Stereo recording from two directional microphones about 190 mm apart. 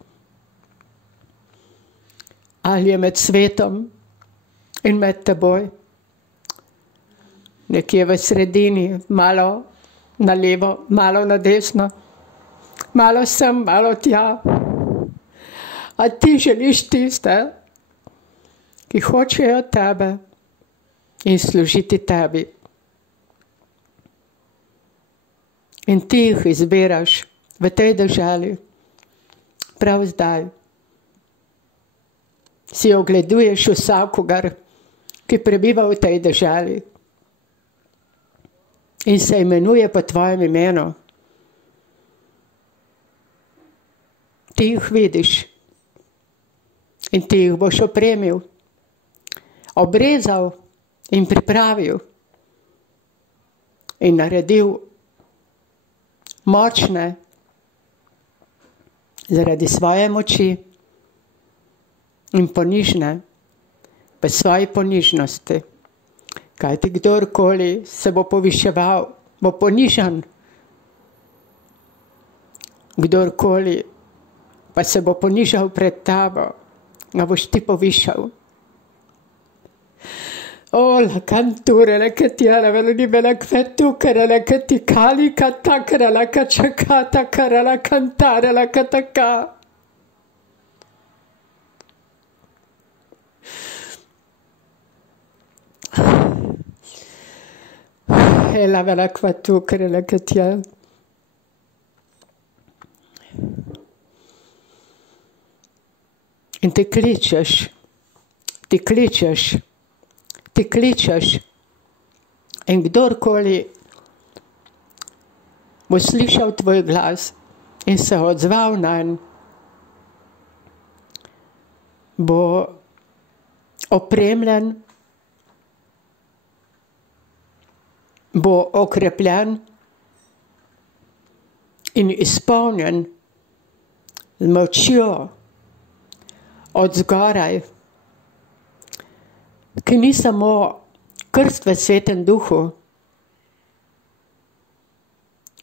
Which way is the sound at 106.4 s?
50° left (ahead or behind).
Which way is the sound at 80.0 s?
50° left (ahead or behind).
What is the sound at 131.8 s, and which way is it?
Speech, 45° left (ahead or behind).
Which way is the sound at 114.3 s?
45° left (ahead or behind).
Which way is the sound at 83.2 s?
40° left (ahead or behind).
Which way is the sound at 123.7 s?
45° left (ahead or behind).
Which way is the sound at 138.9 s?
50° left (ahead or behind).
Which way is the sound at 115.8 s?
45° left (ahead or behind).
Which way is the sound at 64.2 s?
45° left (ahead or behind).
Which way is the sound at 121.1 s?
45° left (ahead or behind).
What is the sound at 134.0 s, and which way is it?
Speech, 45° left (ahead or behind).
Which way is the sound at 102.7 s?
45° left (ahead or behind).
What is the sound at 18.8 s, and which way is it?
Speech, 50° left (ahead or behind).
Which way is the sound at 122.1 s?
45° left (ahead or behind).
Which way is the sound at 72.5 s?
50° left (ahead or behind).